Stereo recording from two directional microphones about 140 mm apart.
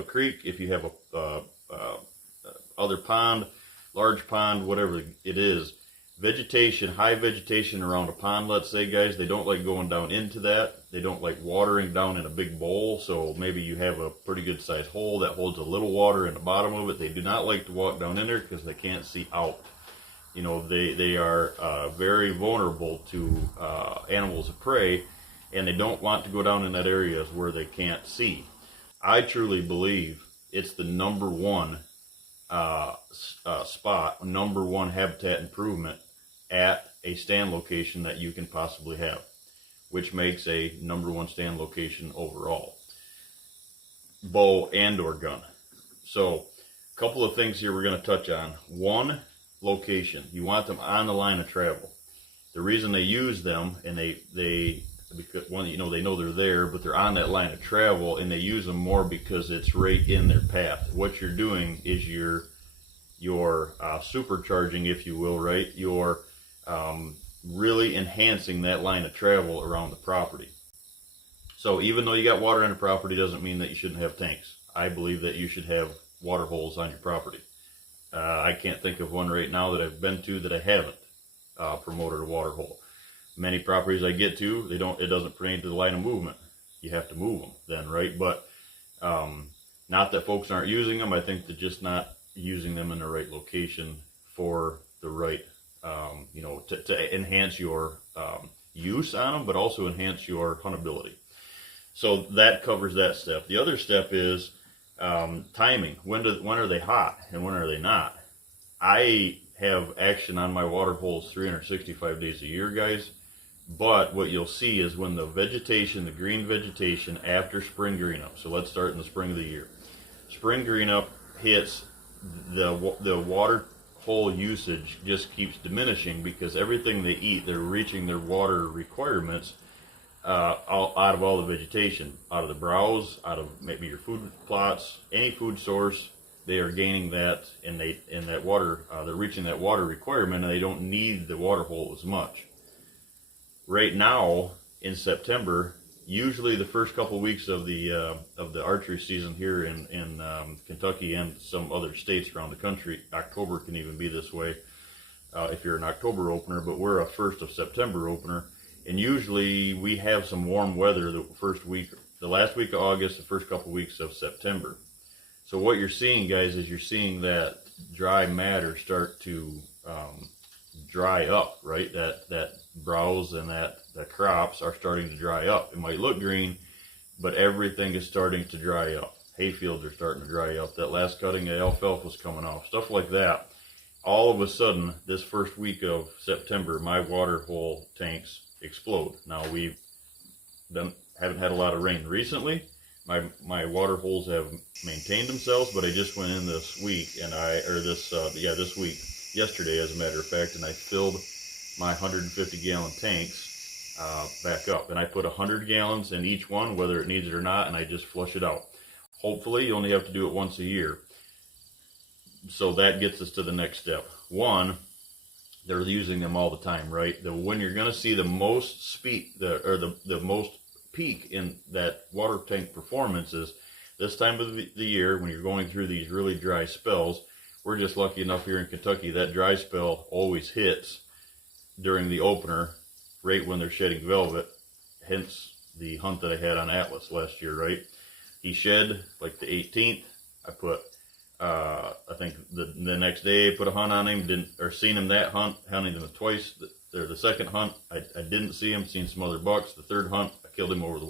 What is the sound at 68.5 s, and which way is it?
Speech, 30° right (ahead or behind).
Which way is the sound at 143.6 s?
35° right (ahead or behind).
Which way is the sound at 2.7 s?
35° right (ahead or behind).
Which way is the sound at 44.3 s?
35° right (ahead or behind).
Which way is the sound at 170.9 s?
30° right (ahead or behind).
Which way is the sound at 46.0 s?
30° right (ahead or behind).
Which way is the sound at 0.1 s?
30° right (ahead or behind).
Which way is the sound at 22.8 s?
35° right (ahead or behind).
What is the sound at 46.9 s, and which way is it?
Speech, 30° right (ahead or behind).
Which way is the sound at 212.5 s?
35° right (ahead or behind).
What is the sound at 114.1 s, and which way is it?
Speech, 30° right (ahead or behind).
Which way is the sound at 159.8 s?
30° right (ahead or behind).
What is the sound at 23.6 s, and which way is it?
Speech, 30° right (ahead or behind).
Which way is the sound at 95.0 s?
30° right (ahead or behind).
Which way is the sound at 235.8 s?
35° right (ahead or behind).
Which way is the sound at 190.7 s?
30° right (ahead or behind).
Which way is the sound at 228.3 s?
35° right (ahead or behind).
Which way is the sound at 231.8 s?
30° right (ahead or behind).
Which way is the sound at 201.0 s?
Centre (ahead or behind).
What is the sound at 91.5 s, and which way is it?
Speech, 35° right (ahead or behind).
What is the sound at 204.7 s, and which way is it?
Speech, 30° right (ahead or behind).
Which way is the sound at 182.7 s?
30° right (ahead or behind).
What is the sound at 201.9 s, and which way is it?
Speech, centre (ahead or behind).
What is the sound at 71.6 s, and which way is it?
Speech, 30° right (ahead or behind).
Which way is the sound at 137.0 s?
30° right (ahead or behind).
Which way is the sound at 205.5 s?
30° right (ahead or behind).